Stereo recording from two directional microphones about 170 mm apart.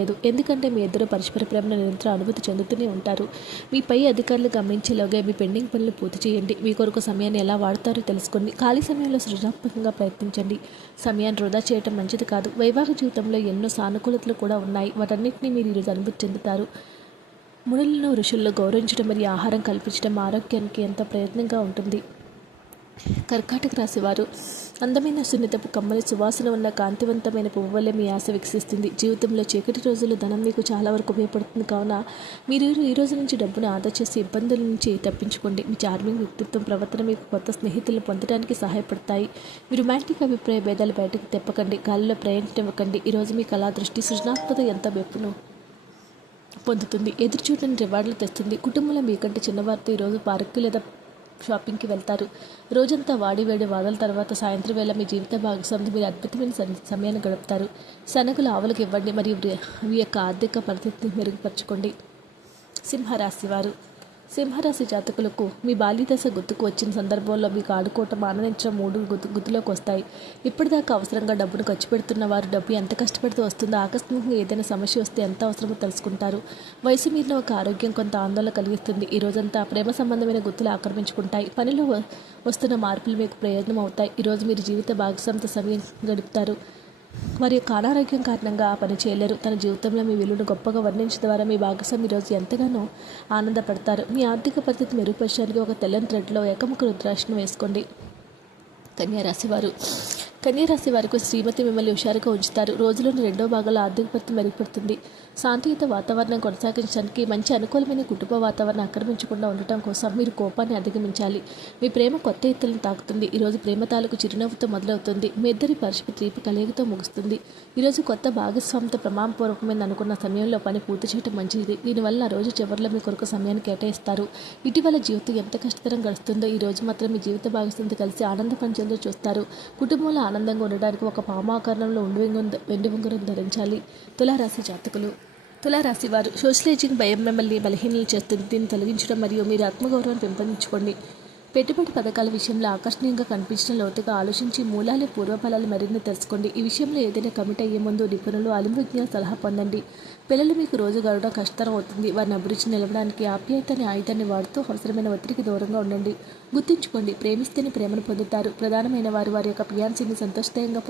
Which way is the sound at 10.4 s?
35° right (ahead or behind).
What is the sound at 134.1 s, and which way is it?
Speech, 40° right (ahead or behind).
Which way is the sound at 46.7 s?
35° right (ahead or behind).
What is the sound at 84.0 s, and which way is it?
Speech, 30° right (ahead or behind).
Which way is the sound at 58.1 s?
30° right (ahead or behind).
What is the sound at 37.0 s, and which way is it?
Speech, 30° right (ahead or behind).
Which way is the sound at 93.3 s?
35° right (ahead or behind).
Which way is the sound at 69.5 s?
30° right (ahead or behind).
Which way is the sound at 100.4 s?
35° right (ahead or behind).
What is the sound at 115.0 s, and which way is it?
Speech, 30° right (ahead or behind).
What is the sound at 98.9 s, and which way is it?
Speech, 35° right (ahead or behind).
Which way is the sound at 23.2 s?
35° right (ahead or behind).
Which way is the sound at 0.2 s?
35° right (ahead or behind).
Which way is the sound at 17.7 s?
35° right (ahead or behind).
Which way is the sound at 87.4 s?
35° right (ahead or behind).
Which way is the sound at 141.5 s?
30° right (ahead or behind).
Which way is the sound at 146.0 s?
30° right (ahead or behind).